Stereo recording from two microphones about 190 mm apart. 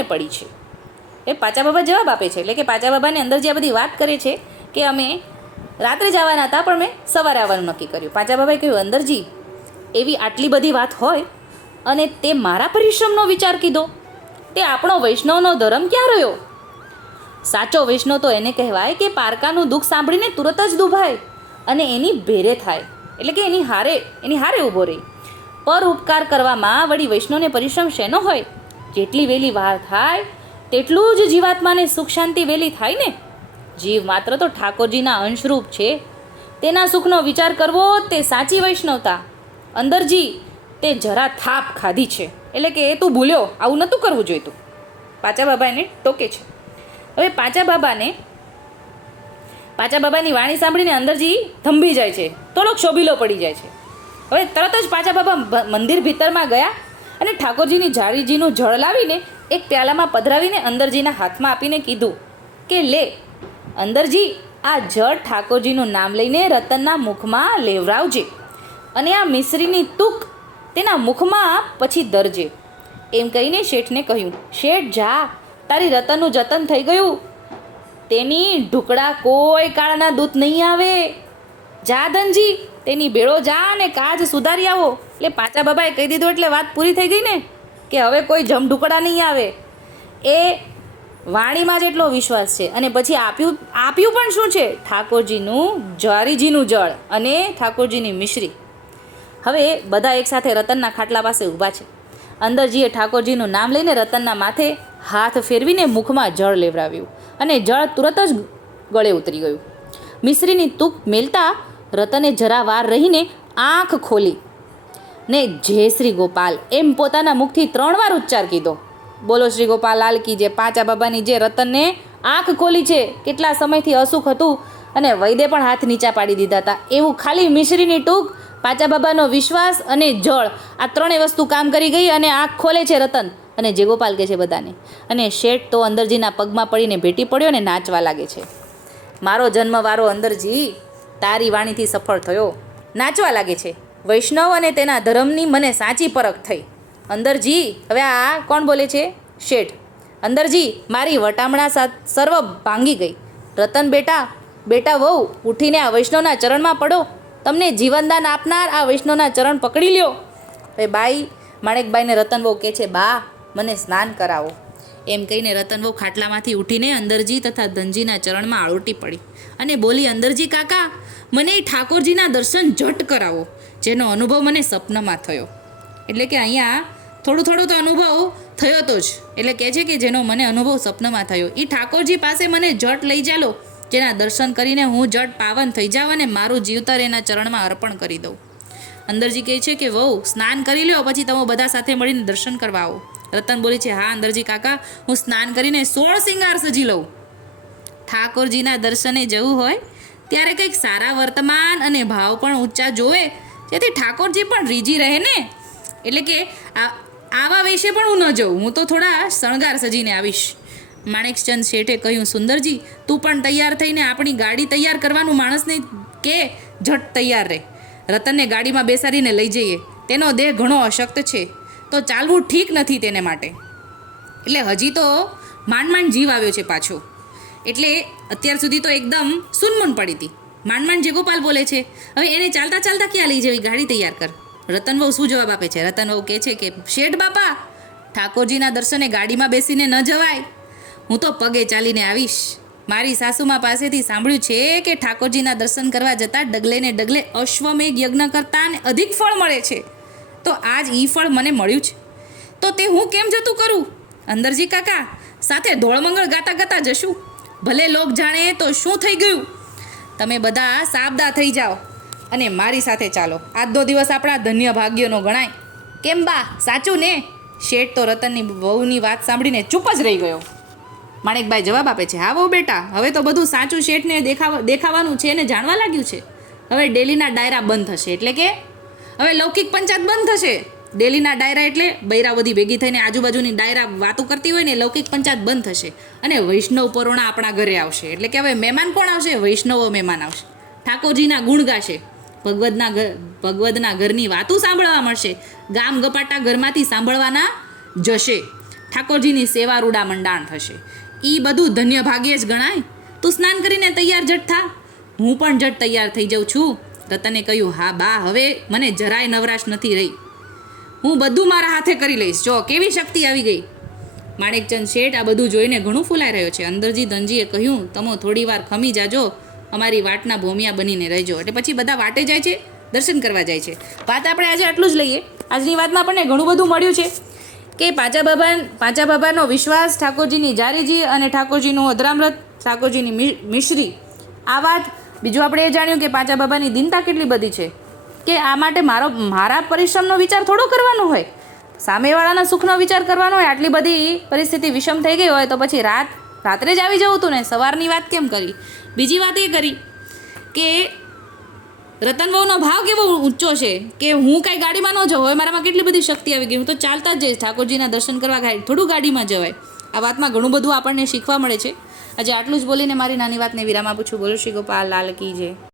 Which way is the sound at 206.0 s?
60° right (ahead or behind).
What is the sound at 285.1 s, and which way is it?
A woman's voice, 45° right (ahead or behind).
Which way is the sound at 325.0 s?
20° right (ahead or behind).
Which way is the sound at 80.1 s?
15° right (ahead or behind).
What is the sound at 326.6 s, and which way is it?
A woman's voice, centre (ahead or behind).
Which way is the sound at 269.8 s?
35° right (ahead or behind).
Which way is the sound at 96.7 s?
10° right (ahead or behind).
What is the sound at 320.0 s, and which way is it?
A woman's voice, 60° right (ahead or behind).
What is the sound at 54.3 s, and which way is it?
A woman's voice, 15° right (ahead or behind).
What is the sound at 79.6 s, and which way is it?
Speech, 40° right (ahead or behind).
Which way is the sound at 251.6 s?
55° right (ahead or behind).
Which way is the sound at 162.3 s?
10° right (ahead or behind).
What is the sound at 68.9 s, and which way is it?
A woman's voice, 15° right (ahead or behind).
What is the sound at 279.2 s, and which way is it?
A woman's voice, 55° right (ahead or behind).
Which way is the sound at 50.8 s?
10° right (ahead or behind).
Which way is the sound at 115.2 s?
5° left (ahead or behind).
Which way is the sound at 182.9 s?
55° right (ahead or behind).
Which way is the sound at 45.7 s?
15° right (ahead or behind).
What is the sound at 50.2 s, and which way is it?
A woman's voice, 35° right (ahead or behind).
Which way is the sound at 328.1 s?
Centre (ahead or behind).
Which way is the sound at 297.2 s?
60° right (ahead or behind).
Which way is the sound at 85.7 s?
40° right (ahead or behind).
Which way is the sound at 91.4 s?
15° right (ahead or behind).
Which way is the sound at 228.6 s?
60° right (ahead or behind).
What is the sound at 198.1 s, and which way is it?
A woman's voice, 65° right (ahead or behind).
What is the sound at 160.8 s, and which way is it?
A woman's voice, 5° right (ahead or behind).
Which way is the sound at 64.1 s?
15° right (ahead or behind).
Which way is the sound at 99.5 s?
10° right (ahead or behind).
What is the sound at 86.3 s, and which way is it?
A woman's voice, 15° right (ahead or behind).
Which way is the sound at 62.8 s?
35° right (ahead or behind).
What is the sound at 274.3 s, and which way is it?
A woman's voice, 40° right (ahead or behind).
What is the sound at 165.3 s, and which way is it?
A woman's voice, 55° right (ahead or behind).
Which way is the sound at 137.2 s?
Centre (ahead or behind).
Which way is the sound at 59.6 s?
40° right (ahead or behind).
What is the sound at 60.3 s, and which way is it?
A woman's voice, 15° right (ahead or behind).